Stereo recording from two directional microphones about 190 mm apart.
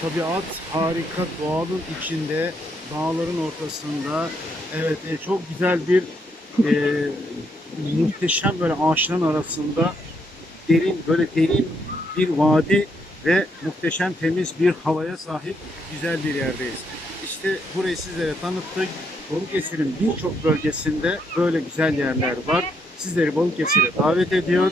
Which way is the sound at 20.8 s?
5° right (ahead or behind).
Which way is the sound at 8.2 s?
10° right (ahead or behind).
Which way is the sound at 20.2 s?
15° right (ahead or behind).